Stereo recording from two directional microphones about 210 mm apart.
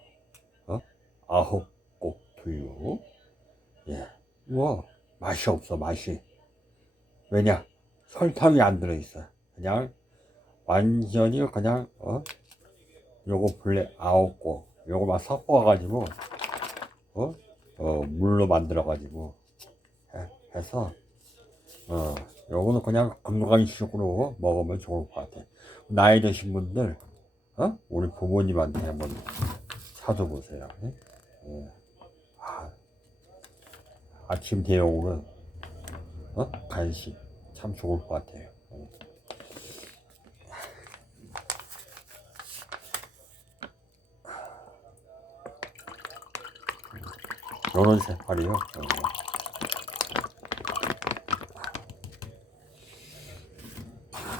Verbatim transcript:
어? 아홉 곡 두유. 예. 와, 맛이 없어, 맛이. 왜냐? 설탕이 안 들어있어. 그냥 완전히 그냥 어? 요거 블랙 아홉 곡 요거만 섞어가지고 어? 어 물로 만들어가지고 해, 해서 어 요거는 그냥 건강식으로 먹으면 좋을 것 같아. 나이 드신 분들 어? 우리 부모님한테 한번 사줘 보세요. 예? 예. 아, 아침 대용으로 어? 간식 참 좋을 것 같아요. 예. 요런 색깔이요.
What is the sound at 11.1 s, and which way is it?
Speech, 5° left (ahead or behind).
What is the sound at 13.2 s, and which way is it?
Speech, 10° left (ahead or behind).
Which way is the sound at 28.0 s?
20° left (ahead or behind).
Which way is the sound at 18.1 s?
15° left (ahead or behind).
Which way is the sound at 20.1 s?
20° left (ahead or behind).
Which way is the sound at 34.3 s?
20° left (ahead or behind).